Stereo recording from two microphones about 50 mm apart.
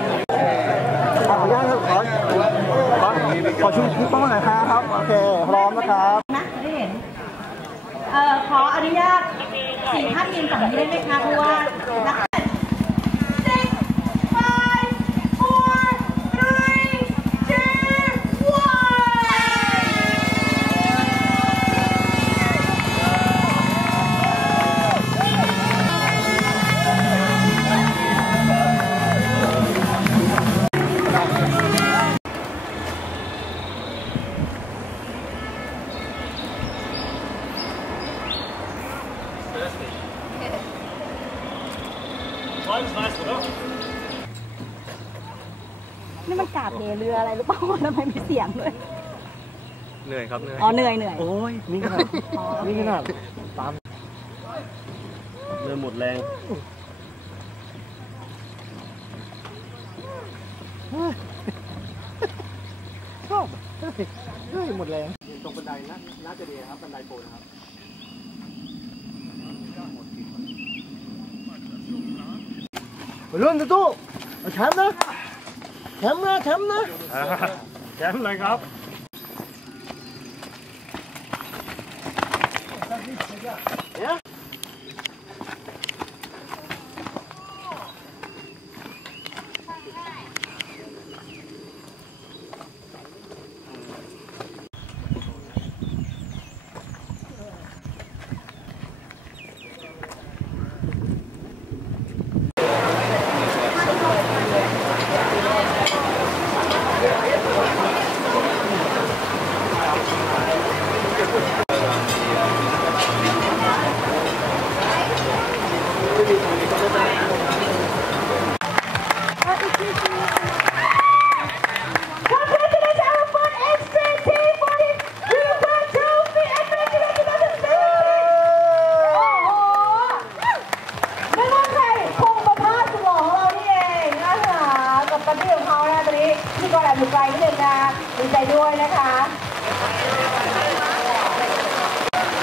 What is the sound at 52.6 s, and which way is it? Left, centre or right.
Speech, right.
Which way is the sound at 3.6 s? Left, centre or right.
Left.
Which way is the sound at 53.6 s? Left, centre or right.
Right.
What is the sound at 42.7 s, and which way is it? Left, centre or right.
Basketball bounce, centre.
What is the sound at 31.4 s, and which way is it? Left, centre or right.
Music, right.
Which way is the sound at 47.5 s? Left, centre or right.
Right.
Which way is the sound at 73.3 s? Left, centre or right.
Centre.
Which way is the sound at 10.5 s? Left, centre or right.
Left.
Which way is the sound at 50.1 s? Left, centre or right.
Right.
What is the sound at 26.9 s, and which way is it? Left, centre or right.
Music, centre.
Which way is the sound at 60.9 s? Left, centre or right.
Right.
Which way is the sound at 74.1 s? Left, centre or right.
Centre.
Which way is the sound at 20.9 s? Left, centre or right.
Centre.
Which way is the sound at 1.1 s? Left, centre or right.
Left.